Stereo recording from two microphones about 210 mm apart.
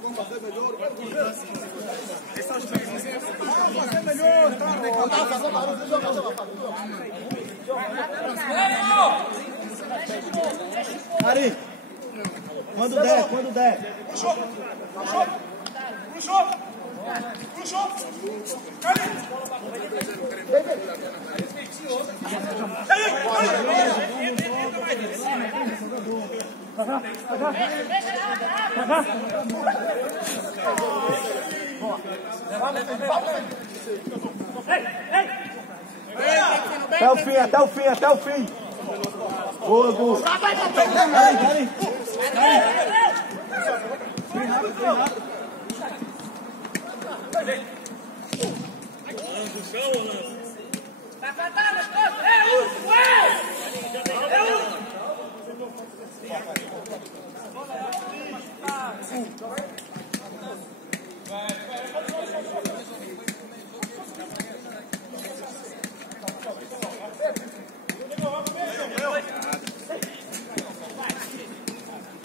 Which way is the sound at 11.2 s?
50° right (ahead or behind).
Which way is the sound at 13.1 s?
45° right (ahead or behind).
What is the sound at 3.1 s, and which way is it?
Chatter, 55° left (ahead or behind).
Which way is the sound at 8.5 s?
25° left (ahead or behind).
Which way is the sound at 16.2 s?
10° right (ahead or behind).